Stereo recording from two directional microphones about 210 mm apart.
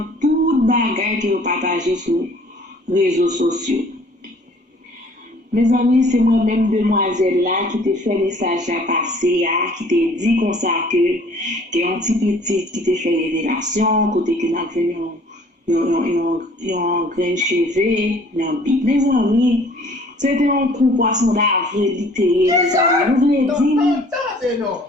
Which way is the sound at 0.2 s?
35° right (ahead or behind).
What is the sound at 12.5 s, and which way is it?
Speech, 35° right (ahead or behind).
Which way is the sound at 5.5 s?
40° right (ahead or behind).